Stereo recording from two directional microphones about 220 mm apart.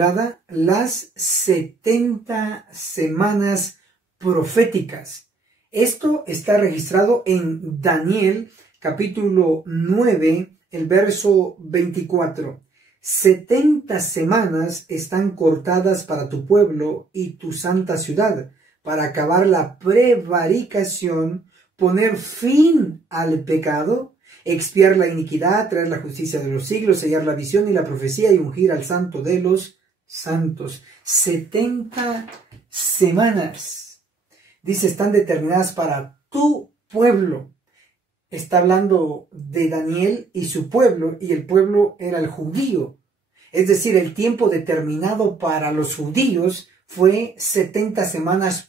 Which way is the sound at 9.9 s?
15° right (ahead or behind).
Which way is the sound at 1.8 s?
15° right (ahead or behind).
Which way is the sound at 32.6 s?
20° right (ahead or behind).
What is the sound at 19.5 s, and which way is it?
Speech, 15° right (ahead or behind).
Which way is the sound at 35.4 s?
15° right (ahead or behind).